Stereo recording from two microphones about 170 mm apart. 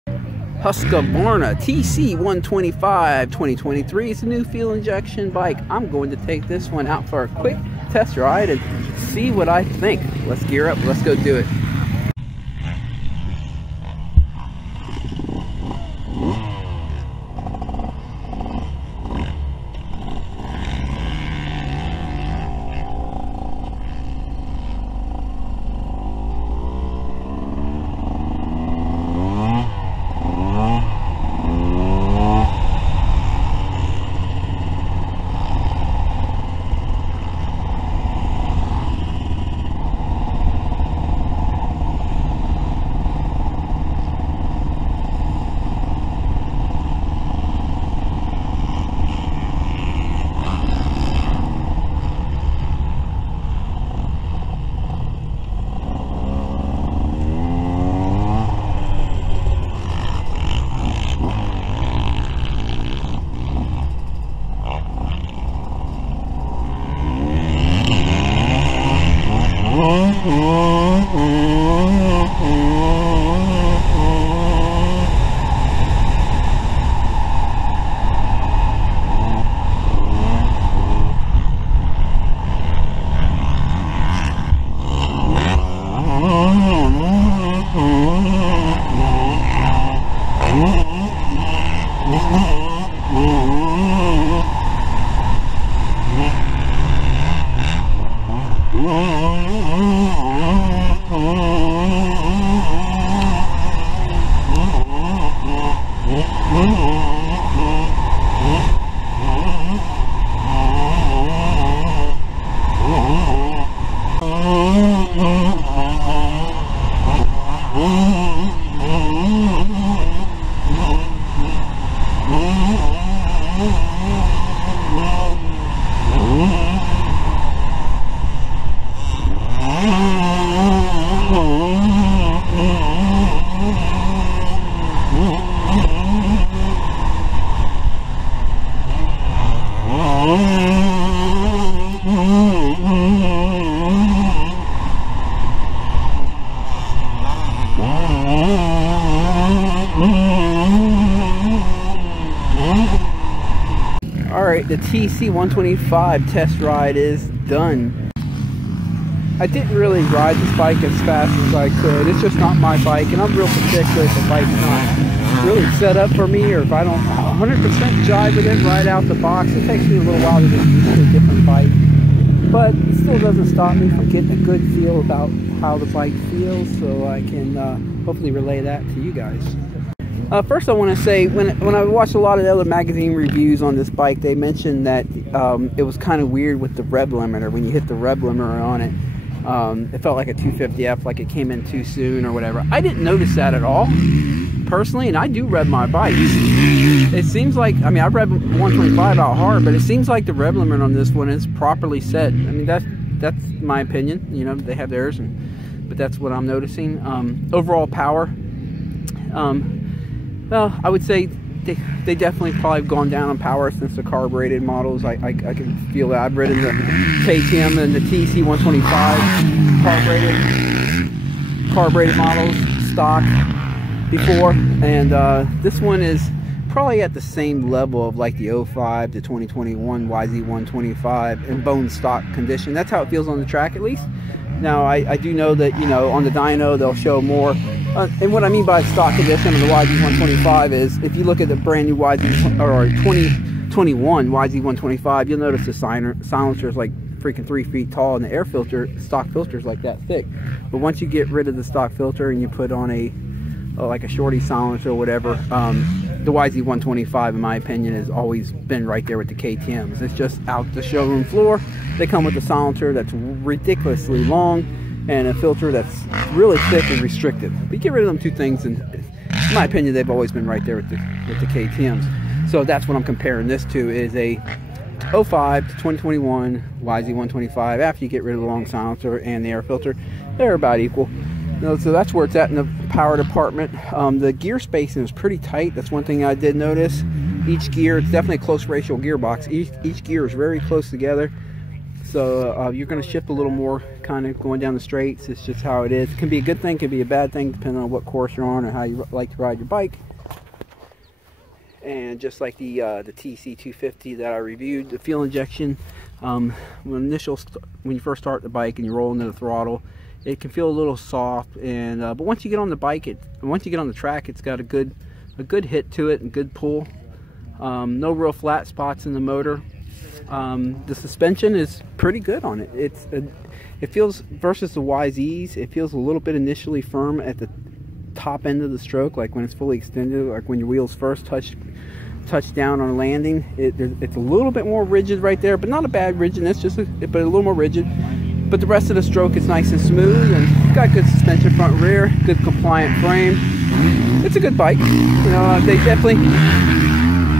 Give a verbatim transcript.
Husqvarna T C one twenty-five twenty twenty-three. It's a new fuel injection bike. I'm going to take this one out for a quick test ride and see what I think. Let's gear up. Let's go do it. Alright, the T C one twenty-five test ride is done. I didn't really ride this bike as fast as I could. It's just not my bike, and I'm real particular if the bike's not really set up for me, or if I don't one hundred percent jive with it right out the box. It takes me a little while to get used to a different bike, but it still doesn't stop me from getting a good feel about how the bike feels, so I can uh, hopefully relay that to you guys. Uh, first, I want to say, when when I watched a lot of the other magazine reviews on this bike, they mentioned that um, it was kind of weird with the rev limiter. When you hit the rev limiter on it, um, it felt like a two fifty F, like it came in too soon or whatever. I didn't notice that at all, personally, and I do rev my bikes. It seems like, I mean, I rev one twenty-five out hard, but it seems like the rev limiter on this one is properly set. I mean, that's, that's my opinion. You know, they have theirs, and, but that's what I'm noticing. Um, overall power, um, well, I would say they, they definitely probably have gone down on power since the carbureted models. I, I, I can feel that. I've ridden the K T M and the T C one twenty-five carbureted, carbureted models, stock, before. And uh, this one is probably at the same level of like the oh five to twenty twenty-one Y Z one twenty-five in bone stock condition. That's how it feels on the track, at least. Now, I, I do know that, you know, on the dyno, they'll show more. Uh, and what I mean by stock condition of the Y Z one twenty-five is, if you look at the brand new Y Z, or twenty twenty-one Y Z one twenty-five, you'll notice the silencer is like freaking three feet tall, and the air filter, stock filter is like that thick. But once you get rid of the stock filter and you put on a, uh, like a shorty silencer or whatever, um, the Y Z one twenty-five, in my opinion, has always been right there with the K T Ms. It's just out the showroom floor. They come with a silencer that's ridiculously long and a filter that's really thick and restrictive. But you get rid of them two things, and in my opinion, they've always been right there with the, with the K T Ms. So that's what I'm comparing this to, is a oh five to twenty twenty-one Y Z one twenty-five. After you get rid of the long silencer and the air filter, they're about equal. So that's where it's at in the power department. Um, the gear spacing is pretty tight. That's one thing I did notice. Each gear, it's definitely a close ratio gearbox. Each, each gear is very close together. So uh, you're going to shift a little more kind of going down the straights. It's just how it is. It can be a good thing, can be a bad thing, depending on what course you're on or how you like to ride your bike. And just like the uh, the T C two fifty that I reviewed, the fuel injection, um, when initial when you first start the bike and you roll into the throttle, it can feel a little soft. And uh, but once you get on the bike, it once you get on the track, it's got a good a good hit to it and good pull. Um, no real flat spots in the motor. Um, the suspension is pretty good on it. It's a, it feels, versus the Y Zs, it feels a little bit initially firm at the top end of the stroke, like when it's fully extended, like when your wheels first touch touch down on landing. It, it's a little bit more rigid right there, but not a bad rigidness, just a, but a little more rigid. But the rest of the stroke is nice and smooth, and it's got good suspension front rear, good compliant frame. It's a good bike. You know, they definitely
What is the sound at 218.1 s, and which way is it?
Speech, 50° left (ahead or behind).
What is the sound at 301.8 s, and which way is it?
Speech, 5° left (ahead or behind).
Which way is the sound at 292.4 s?
10° left (ahead or behind).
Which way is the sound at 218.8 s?
20° left (ahead or behind).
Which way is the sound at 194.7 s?
Centre (ahead or behind).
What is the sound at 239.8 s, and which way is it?
Speech, 55° left (ahead or behind).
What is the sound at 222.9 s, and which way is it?
Speech, 10° left (ahead or behind).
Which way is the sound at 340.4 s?
5° right (ahead or behind).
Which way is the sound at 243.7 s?
Centre (ahead or behind).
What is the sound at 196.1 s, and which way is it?
Speech, 50° left (ahead or behind).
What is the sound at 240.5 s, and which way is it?
Speech, 20° left (ahead or behind).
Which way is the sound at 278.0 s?
5° left (ahead or behind).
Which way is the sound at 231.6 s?
Centre (ahead or behind).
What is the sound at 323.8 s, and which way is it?
Speech, 5° left (ahead or behind).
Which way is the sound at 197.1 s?
Centre (ahead or behind).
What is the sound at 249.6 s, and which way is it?
Speech, 30° left (ahead or behind).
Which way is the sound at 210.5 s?
5° left (ahead or behind).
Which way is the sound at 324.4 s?
5° left (ahead or behind).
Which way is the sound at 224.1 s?
Centre (ahead or behind).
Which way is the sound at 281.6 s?
5° right (ahead or behind).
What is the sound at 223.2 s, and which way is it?
Speech, 10° right (ahead or behind).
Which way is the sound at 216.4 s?
60° left (ahead or behind).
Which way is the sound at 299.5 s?
10° left (ahead or behind).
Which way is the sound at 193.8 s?
55° left (ahead or behind).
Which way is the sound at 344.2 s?
Centre (ahead or behind).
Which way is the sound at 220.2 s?
55° right (ahead or behind).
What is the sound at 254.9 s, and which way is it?
Speech, 10° left (ahead or behind).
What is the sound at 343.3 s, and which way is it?
Speech, 45° right (ahead or behind).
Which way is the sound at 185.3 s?
15° left (ahead or behind).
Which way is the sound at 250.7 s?
10° left (ahead or behind).